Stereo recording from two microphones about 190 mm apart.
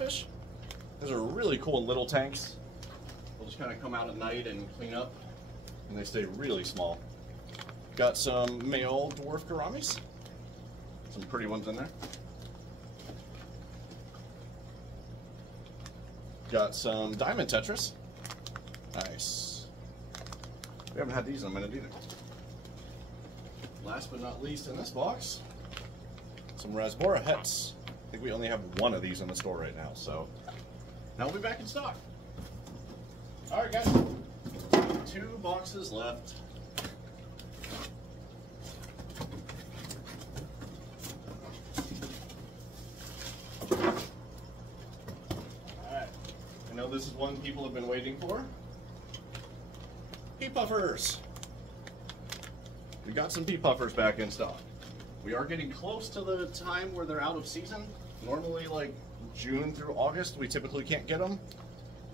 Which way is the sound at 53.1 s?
30° right (ahead or behind).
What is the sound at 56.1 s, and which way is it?
Speech, centre (ahead or behind).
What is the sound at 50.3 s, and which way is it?
Speech, 35° right (ahead or behind).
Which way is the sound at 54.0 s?
5° right (ahead or behind).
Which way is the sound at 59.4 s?
15° right (ahead or behind).